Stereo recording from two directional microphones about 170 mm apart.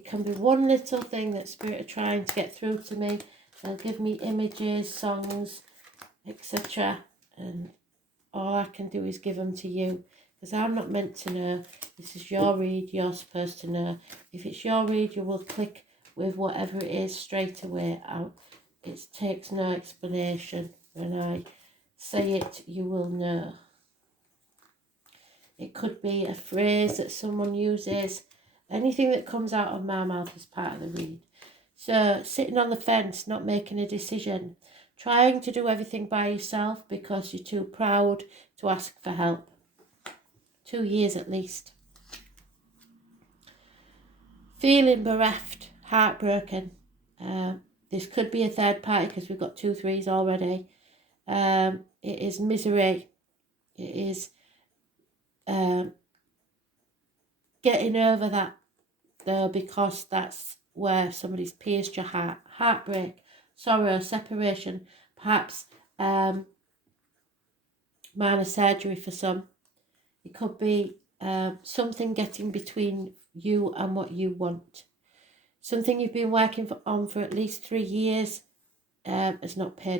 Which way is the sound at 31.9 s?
35° right (ahead or behind).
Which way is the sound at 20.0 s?
40° right (ahead or behind).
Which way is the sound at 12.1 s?
40° right (ahead or behind).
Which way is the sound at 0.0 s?
40° right (ahead or behind).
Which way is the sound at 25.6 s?
35° right (ahead or behind).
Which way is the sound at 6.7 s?
40° right (ahead or behind).